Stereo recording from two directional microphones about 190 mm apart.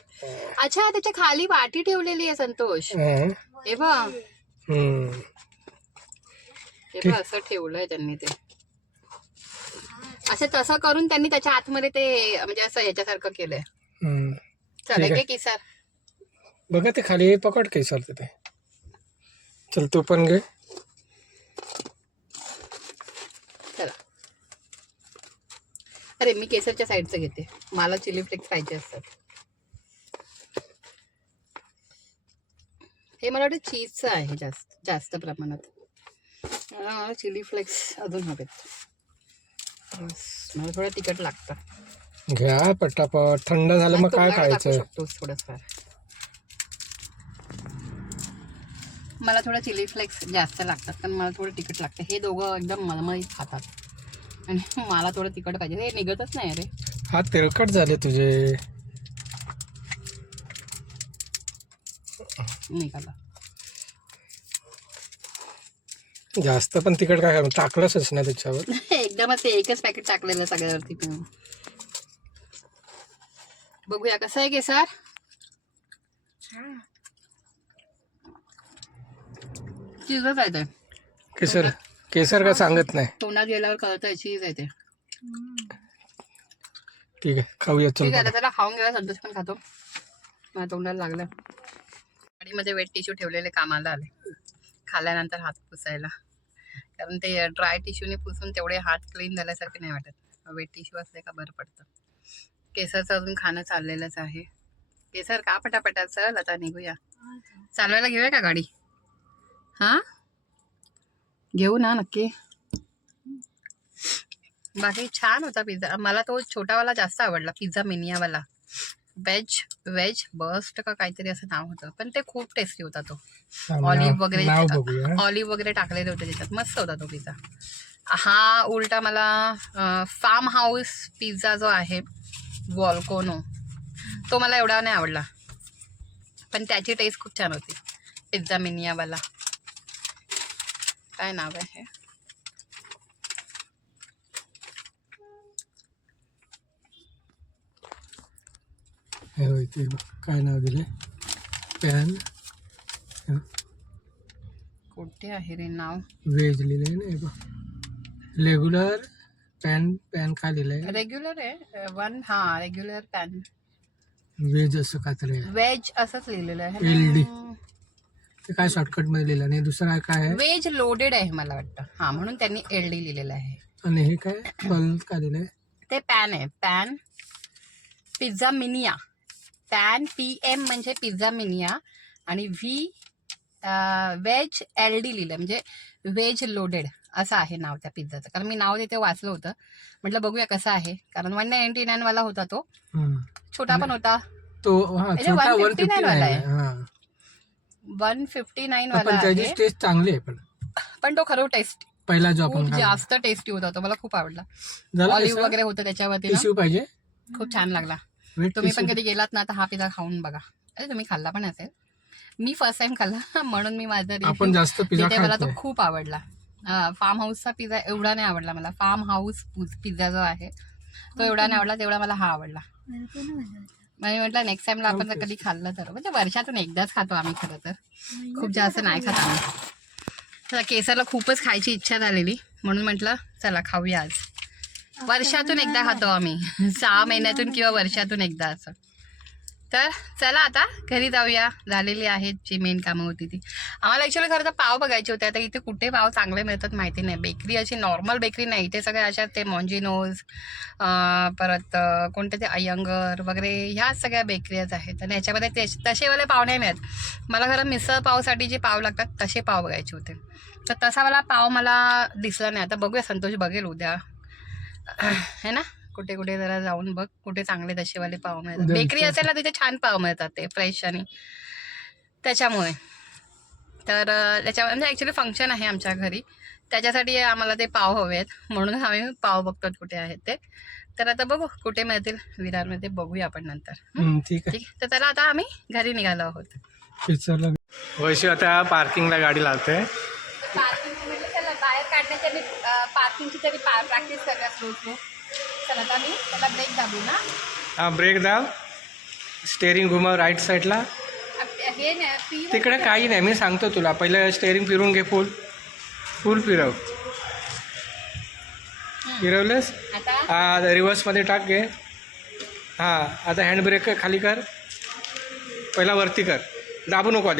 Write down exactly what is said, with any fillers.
अच्छा त्याच्या खाली वाटी ठेवलेली आहे संतोष. हे बघ हे बघ असं ठेवलंय त्यांनी ते. असं तसं करून त्यांनी त्याच्या आतमध्ये ते म्हणजे असं ह्याच्यासारखं केलंय. चल एक किसार बघा ते खाली पकड किसार ते. चल तू पण घे. चला अरे मी केसरच्या साईडचं घेते, मला चिली फ्लेक्स खायचे असतात. हे मला वाटतं चीजचं आहे जास्त जास्त प्रमाणात. मला चिली फ्लेक्स अजून हवेत, मला थोडं तिखट लागतं. घ्या पटापट, थंड झालं मग काय खायचं. थोडंफार मला थोडं चिली फ्लेक्स जास्त लागतात कारण मला थोडं तिखट लागतं. हे दोघं एकदम मलमलीत खातात आणि मला थोडं तिखट पाहिजे. हे निघतच नाही रे. हा तेलकट झाले तुझे. निघाला जास्त पण तिखट काय टाकलंच ना त्याच्यावर. एकदमच एकच पॅकेट टाकलेलं सगळ्यावरती. बघूया कसं आहे केसर. चीजच आहे ते केसर. केसर का सांगत नाही, तोंडात गेल्यावर कळतंय चीज आहे ते. ठीक आहे खाऊया. ठीक आहे त्याला खाऊन घ्या. संतोष पण खातो. मला तोंडाला लागलं. गाडीमध्ये वेट टिश्यू ठेवलेले कामाला आले खाल्ल्यानंतर हात पुसायला, कारण ते ड्राय टिश्यूने पुसून तेवढे हात क्लीन झाल्यासारखे नाही वाटत. वेट टिश्यू असले का बरं पडतं. केसरचं अजून खाणं चाललेलंच आहे. केसर का पटापटा चल आता निघूया. चालवायला घेऊया का गाडी. हा घेऊ ना नक्की. बाकी छान होता पिझ्झा. मला तो छोटावाला जास्त आवडला, पिझ्झा मिनियावाला. वेज वेज बस्ट का काहीतरी असं नाव होतं, पण ते खूप टेस्टी होता. तो ऑलिव्ह वगैरे ऑलिव्ह वगैरे टाकलेले होते त्याच्यात. मस्त होता तो पिझ्झा. हा उलटा मला फार्म हाऊस पिझ्झा जो आहे वॉल्कोनो, तो मला एवढा नाही आवडला, पण त्याची टेस्ट खूप छान होती. पिझ्झा मिनियावाला काय नाव आहे. काय नाव दिले पॅन. कुठे आहे रे नाव. व्हेज लिहिलंय ना. रेग्युलर पॅन पॅन काय लिहिलंय. रेग्युलर आहे वन. हा रेग्युलर पॅन वेज असं काहीतरी आहे. वेज असंच लिहिलेलं आहे. एल डी ते काय शॉर्टकट मध्ये लिहिलं आणि दुसरा काय आहे वेज लोडेड आहे मला वाटतं. हा म्हणून त्यांनी एल डी लिहिलेलं आहे. आणि हे काय पल काय लिहिलंय ते पॅन आहे. Pan pizza मिनिया. Pan P M म्हणजे पिझ्झा मिनिया आणि व्ही वेज एल डी लिहिलं म्हणजे वेज लोडेड असं आहे नाव त्या पिझ्झाचं. कारण मी नाव तिथे वाचलं होतं म्हटलं बघूया कसं आहे. कारण वन नाईन्टी नाईन वाला होता तो. छोटा पण होता तो वन फिफ्टी नाईन वाला आहे. वन फिफ्टी नाईन वाला आहे. टेस्ट चांगली आहे पण पण तो खरं टेस्ट पहिला जो खूप जास्त टेस्टी होता तो. मला खूप आवडला. ऑलिव्ह वगैरे होतं त्याच्यावरती. पाहिजे खूप छान लागला. तुम्ही पण कधी गेलात ना तर हा पिझ्झा खाऊन बघा. अरे तुम्ही खाल्ला पण असेल. मी फर्स्ट टाइम खाल्ला म्हणून मी माझा मला तो खूप आवडला. फार्म हाऊसचा पिझ्झा एवढा नाही आवडला मला. फार्म हाऊस पिझ्झा जो आहे तो एवढा नाही आवडला तेवढा मला हा आवडला. म्हणजे म्हटलं नेक्स्ट टाइमला आपण जर कधी खाल्लं तर म्हणजे वर्षातून एकदाच खातो आम्ही. खरं तर खूप जास्त नाही खात आम्ही. तर केसरला खूपच खायची इच्छा झालेली म्हणून म्हटलं चला खाऊया आज. वर्षातून एकदा खातो आम्ही. सहा महिन्यातून किंवा वर्षातून एकदा असं. तर चला आता घरी जाऊया. झालेली आहेत जी मेन कामं होती ती. आम्हाला ॲक्च्युली खरं तर पाव बघायचे होते. आता इथे कुठे पाव चांगले मिळतात माहिती नाही. बेकरी अशी नॉर्मल बेकरी नाही. इथे सगळे अशा ते मॉन्जिनोज परत कोणते ते अयंगर वगैरे ह्या सगळ्या बेकरीज आहेत. आणि ह्याच्यामध्ये ते तसेवाले पाव नाही मिळत. मला खरं मिसळ पावसाठी जे पाव लागतात तसे पाव बघायचे होते. तर तसा मला पाव मला दिसला नाही. आता बघूया संतोष बघेल उद्या है ना कुठे कुठे जरा जाऊन बघ कुठे चांगले दशेवाले पाव मिळतात. बेकरी असेल ना तिथे छान पाव मिळतात ते फ्रेश आणि त्याच्यामुळे. तर त्याच्या म्हणजे ॲक्च्युली फंक्शन आहे आमच्या घरी त्याच्यासाठी आम्हाला ते पाव हवे आहेत म्हणून आम्ही पाव बघतो कुठे आहेत ते. तर आता बघू कुठे मिळतील विरारमध्ये बघूया आपण नंतर. ठीक आहे. तर त्याला आता आम्ही घरी निघालो आहोत. वैशी आता पार्किंगला गाडी लावते. पार्किंग म्हटलं चला बाहेर काढण्याच्या मी पार्किंगची तरी प्रॅक्टिस करूया स्लो स्लो. चला आता मी त्याला ब्रेक दाबू ना. हां ब्रेक दाब. स्टेअरिंग घुमव राईट साईडला. हे नाही तिकडे काही नाही मी सांगतो तुला. पहिलं स्टेअरिंग फिरून घे. फुल फुल फिरव. फिरवलंस हां रिव्हर्समध्ये टाक घे. हां आता हँड ब्रेक खाली कर. पहिला वरती कर. दाबू नको.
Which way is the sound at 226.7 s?
25° right (ahead or behind).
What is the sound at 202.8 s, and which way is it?
Speech, 25° right (ahead or behind).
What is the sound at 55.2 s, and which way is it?
Speech, 25° right (ahead or behind).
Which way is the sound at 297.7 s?
10° right (ahead or behind).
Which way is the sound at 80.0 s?
10° right (ahead or behind).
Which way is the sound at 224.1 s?
25° right (ahead or behind).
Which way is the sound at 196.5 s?
15° left (ahead or behind).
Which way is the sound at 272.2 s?
5° right (ahead or behind).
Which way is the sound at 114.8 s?
Centre (ahead or behind).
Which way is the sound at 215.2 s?
25° right (ahead or behind).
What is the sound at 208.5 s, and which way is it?
Speech, 20° right (ahead or behind).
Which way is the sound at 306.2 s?
10° right (ahead or behind).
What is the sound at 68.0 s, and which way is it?
Speech, 25° right (ahead or behind).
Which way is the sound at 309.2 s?
10° right (ahead or behind).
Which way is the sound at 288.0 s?
10° right (ahead or behind).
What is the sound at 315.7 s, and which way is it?
A man's voice, 5° right (ahead or behind).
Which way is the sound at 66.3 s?
40° right (ahead or behind).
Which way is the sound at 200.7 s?
20° right (ahead or behind).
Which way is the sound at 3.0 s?
50° right (ahead or behind).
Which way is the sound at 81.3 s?
20° right (ahead or behind).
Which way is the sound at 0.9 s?
25° right (ahead or behind).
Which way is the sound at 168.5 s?
15° left (ahead or behind).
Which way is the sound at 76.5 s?
60° right (ahead or behind).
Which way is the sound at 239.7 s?
5° right (ahead or behind).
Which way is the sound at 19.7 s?
35° right (ahead or behind).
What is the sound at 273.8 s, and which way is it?
A man's voice, 5° right (ahead or behind).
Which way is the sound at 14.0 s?
45° right (ahead or behind).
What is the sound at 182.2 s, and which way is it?
Speech, 10° right (ahead or behind).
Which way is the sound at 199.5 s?
20° left (ahead or behind).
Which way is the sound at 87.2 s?
35° right (ahead or behind).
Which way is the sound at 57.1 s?
60° right (ahead or behind).